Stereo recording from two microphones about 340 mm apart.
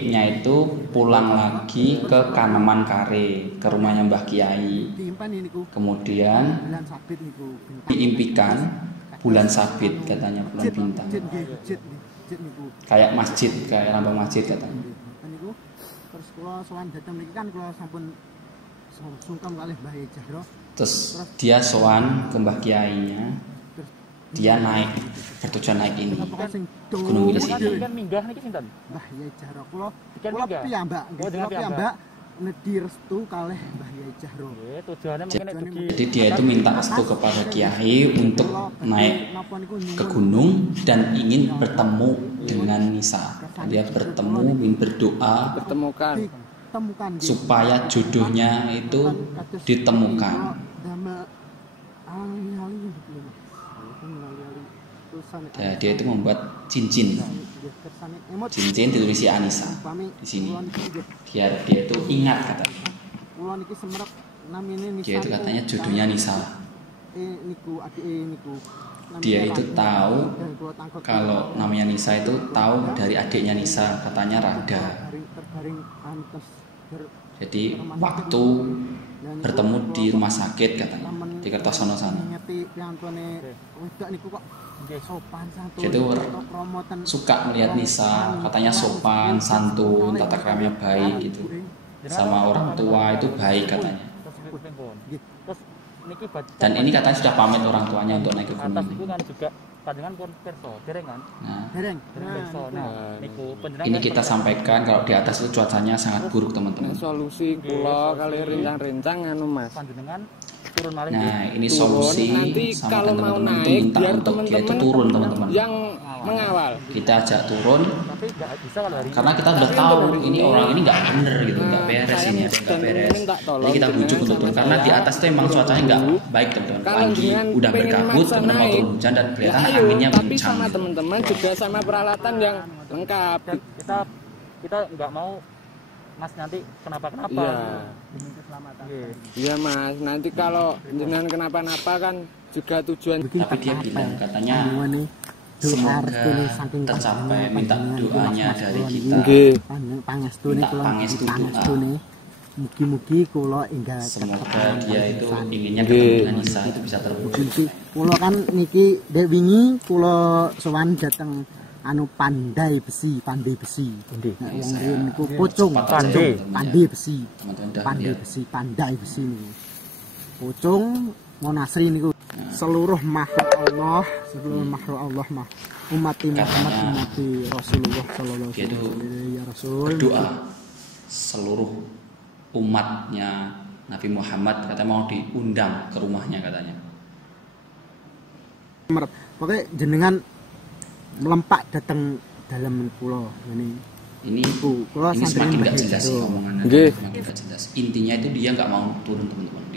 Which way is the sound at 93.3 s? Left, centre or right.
Centre.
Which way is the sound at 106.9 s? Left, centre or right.
Centre.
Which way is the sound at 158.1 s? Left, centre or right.
Centre.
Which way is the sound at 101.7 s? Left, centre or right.
Centre.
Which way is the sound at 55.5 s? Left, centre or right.
Centre.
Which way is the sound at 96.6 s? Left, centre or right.
Centre.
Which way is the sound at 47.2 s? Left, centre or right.
Centre.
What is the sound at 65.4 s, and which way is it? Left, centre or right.
Speech, centre.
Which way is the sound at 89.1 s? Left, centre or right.
Centre.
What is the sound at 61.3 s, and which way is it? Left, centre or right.
Speech, centre.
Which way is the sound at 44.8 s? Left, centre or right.
Centre.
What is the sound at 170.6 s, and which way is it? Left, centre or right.
Speech, centre.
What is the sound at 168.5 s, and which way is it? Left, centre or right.
Speech, centre.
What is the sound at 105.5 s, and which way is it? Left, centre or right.
A man's voice, right.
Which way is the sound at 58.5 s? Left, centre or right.
Centre.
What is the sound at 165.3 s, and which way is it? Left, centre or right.
Speech, centre.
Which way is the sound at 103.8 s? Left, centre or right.
Centre.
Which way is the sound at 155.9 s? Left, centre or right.
Left.